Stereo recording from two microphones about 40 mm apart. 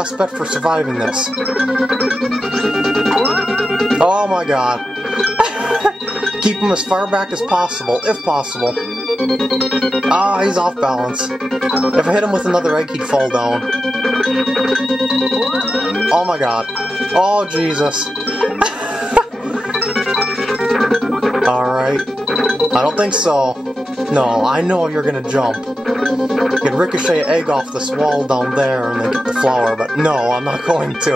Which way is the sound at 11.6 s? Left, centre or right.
Centre.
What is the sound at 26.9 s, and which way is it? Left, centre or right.
Speech, right.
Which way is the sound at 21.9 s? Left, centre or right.
Centre.